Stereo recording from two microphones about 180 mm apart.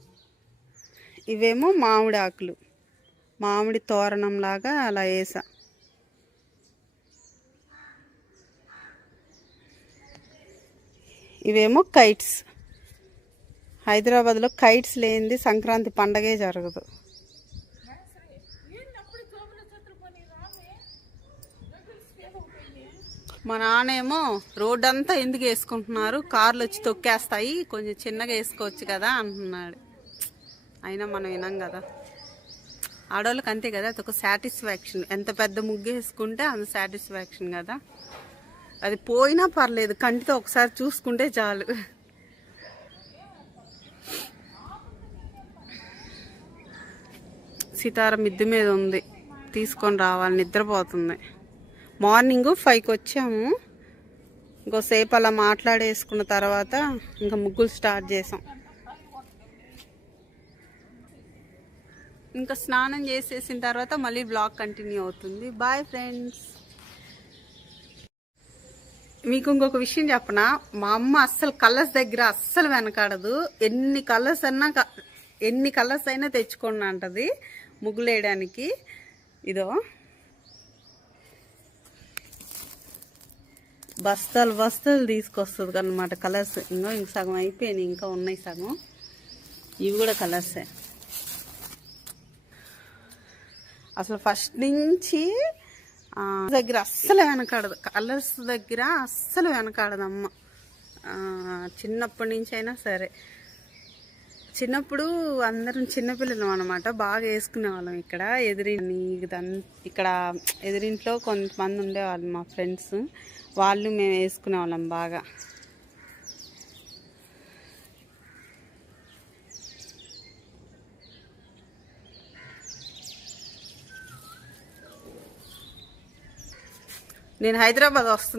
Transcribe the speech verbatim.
ఇవేమో మామిడి ఆకులు, మామిడి తోరణం లాగా అలా వేసా. ఇవేమో కైట్స్. హైదరాబాద్లో కైట్స్ లేనిది సంక్రాంతి పండగే జరగదు. మా నాన్నేమో రోడ్ అంతా ఎందుకు వేసుకుంటున్నారు, కార్లు వచ్చి తొక్కేస్తాయి, కొంచెం చిన్నగా వేసుకోవచ్చు కదా అంటున్నాడు. అయినా మనం వినాం కదా, ఆడవాళ్ళకి అంతే కదా, అదొక సాటిస్ఫాక్షన్. ఎంత పెద్ద ముగ్గు వేసుకుంటే అంత సాటిస్ఫాక్షన్ కదా. అది పోయినా పర్లేదు, కంటితో ఒకసారి చూసుకుంటే చాలు. సితార మిద్దె మీద ఉంది, తీసుకొని రావాలి, నిద్రపోతుంది. మార్నింగ్ ఫైవ్కి వచ్చాము, ఇంకోసేపు అలా మాట్లాడేసుకున్న తర్వాత ఇంకా ముగ్గులు స్టార్ట్ చేసాం. ఇంకా స్నానం చేసేసిన తర్వాత మళ్ళీ బ్లాగ్ కంటిన్యూ అవుతుంది. Bye friends. మీకు ఇంకొక విషయం చెప్పనా, మా అమ్మ అస్సలు కలర్స్ దగ్గర అస్సలు వెనకాడదు. ఎన్ని కలర్స్ అన్నా ఎన్ని కలర్స్ అయినా తెచ్చుకోండి అంటది ముగ్గులు వేయడానికి. ఇదో బస్తాలు బస్తాలు తీసుకొస్తుంది అన్నమాట కలర్స్. ఇంకా ఇంక సగం అయిపోయినాయి, ఇంకా ఉన్నాయి సగం. ఇవి కూడా కలర్సే. అసలు ఫస్ట్ నుంచి దగ్గర అస్సలు వెనకాడదు, కలర్స్ దగ్గర అస్సలు వెనకాడదు అమ్మ. చిన్నప్పటి నుంచి అయినా సరే. చిన్నప్పుడు అందరం చిన్నపిల్లలు అనమాట, బాగా వేసుకునే వాళ్ళం. ఇక్కడ ఎదురిని ఇక్కడ ఎదురింట్లో కొంతమంది ఉండేవాళ్ళు మా ఫ్రెండ్స్, వాళ్ళు మేము వేసుకునే వాళ్ళం బాగా. నేను హైదరాబాద్ వస్తున్నా.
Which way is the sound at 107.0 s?
15° left (ahead or behind).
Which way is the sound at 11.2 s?
10° left (ahead or behind).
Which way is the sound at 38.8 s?
10° left (ahead or behind).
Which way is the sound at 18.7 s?
70° left (ahead or behind).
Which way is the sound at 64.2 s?
5° right (ahead or behind).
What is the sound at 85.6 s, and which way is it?
A woman's voice, 5° left (ahead or behind).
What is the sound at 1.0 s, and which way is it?
A woman's voice, 10° left (ahead or behind).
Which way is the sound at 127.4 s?
5° left (ahead or behind).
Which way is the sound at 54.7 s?
10° left (ahead or behind).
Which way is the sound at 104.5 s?
10° left (ahead or behind).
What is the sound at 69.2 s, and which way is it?
A woman's voice, 5° left (ahead or behind).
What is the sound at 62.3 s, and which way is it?
A woman's voice, 5° left (ahead or behind).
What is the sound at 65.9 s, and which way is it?
Speech, 25° right (ahead or behind).